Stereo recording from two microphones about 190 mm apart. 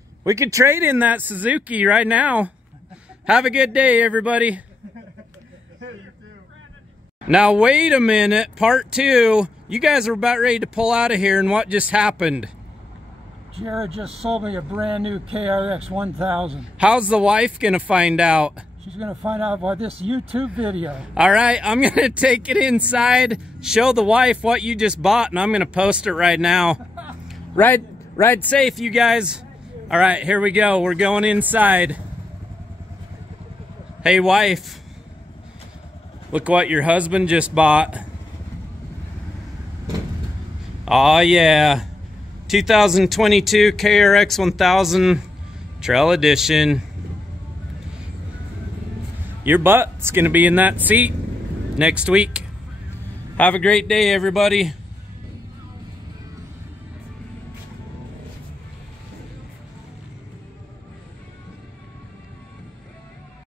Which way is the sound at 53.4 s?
5° left (ahead or behind).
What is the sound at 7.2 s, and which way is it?
Speech, 5° right (ahead or behind).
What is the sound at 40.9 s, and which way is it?
Speech, centre (ahead or behind).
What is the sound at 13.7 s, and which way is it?
Speech, 30° right (ahead or behind).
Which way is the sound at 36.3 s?
5° right (ahead or behind).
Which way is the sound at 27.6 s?
10° left (ahead or behind).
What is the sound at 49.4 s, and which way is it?
Speech, 10° right (ahead or behind).